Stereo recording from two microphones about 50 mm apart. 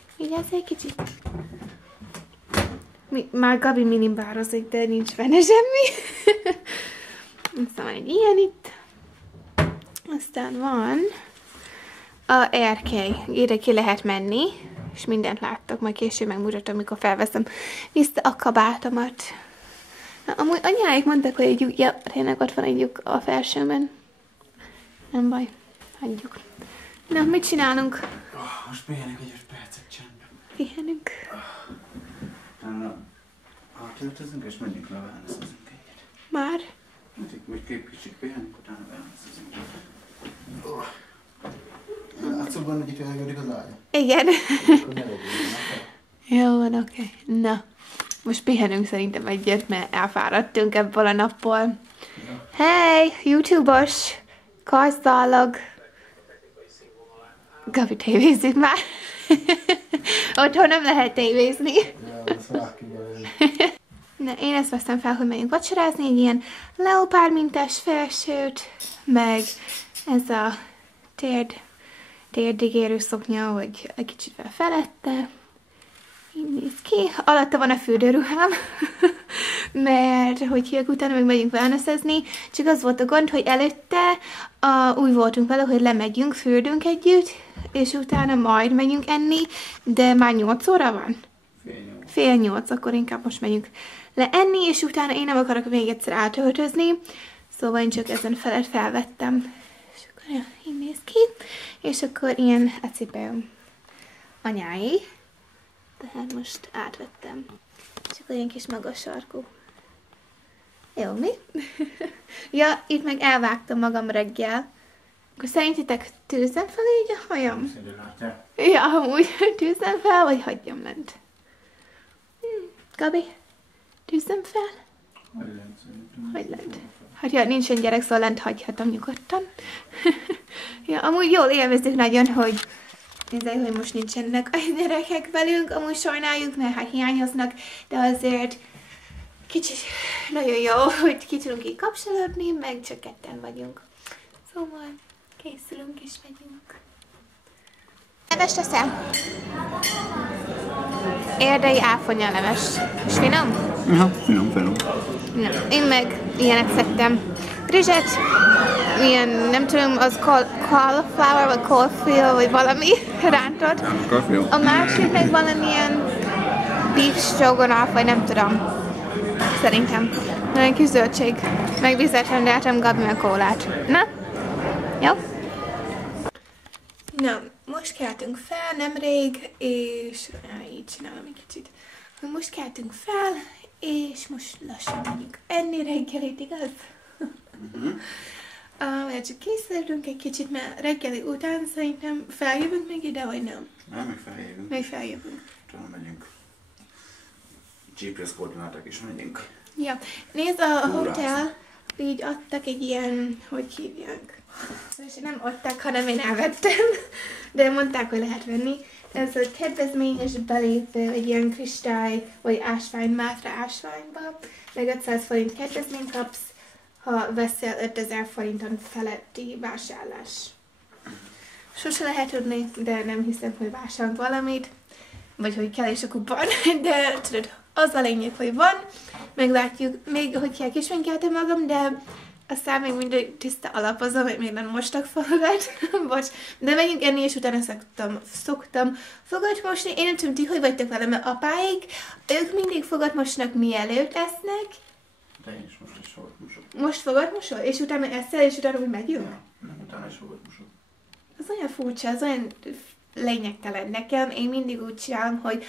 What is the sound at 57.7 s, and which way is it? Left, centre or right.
A woman's voice, centre.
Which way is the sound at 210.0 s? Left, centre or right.
Left.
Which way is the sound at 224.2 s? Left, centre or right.
Centre.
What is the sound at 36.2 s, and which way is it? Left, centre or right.
Speech, centre.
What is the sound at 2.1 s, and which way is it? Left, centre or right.
Door, left.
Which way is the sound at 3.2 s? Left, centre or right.
Left.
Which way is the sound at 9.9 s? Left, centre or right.
Centre.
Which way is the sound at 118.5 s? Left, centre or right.
Right.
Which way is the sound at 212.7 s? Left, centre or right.
Centre.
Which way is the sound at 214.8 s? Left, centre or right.
Centre.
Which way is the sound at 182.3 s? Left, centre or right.
Centre.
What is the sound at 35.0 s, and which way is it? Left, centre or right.
Speech, centre.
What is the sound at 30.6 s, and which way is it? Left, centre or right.
Speech, centre.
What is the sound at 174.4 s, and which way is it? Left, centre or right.
Bow-wow, right.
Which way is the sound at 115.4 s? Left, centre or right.
Centre.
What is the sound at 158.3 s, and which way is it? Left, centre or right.
Speech, right.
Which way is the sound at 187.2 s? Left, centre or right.
Right.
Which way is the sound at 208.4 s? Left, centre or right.
Left.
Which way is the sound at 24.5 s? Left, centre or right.
Right.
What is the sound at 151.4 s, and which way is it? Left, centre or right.
A woman's voice, centre.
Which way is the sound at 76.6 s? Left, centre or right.
Centre.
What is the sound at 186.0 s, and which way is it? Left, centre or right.
A woman's voice, right.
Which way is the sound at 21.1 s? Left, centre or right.
Right.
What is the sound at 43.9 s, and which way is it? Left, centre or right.
Speech, centre.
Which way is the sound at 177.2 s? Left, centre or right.
Centre.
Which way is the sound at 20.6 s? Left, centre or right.
Right.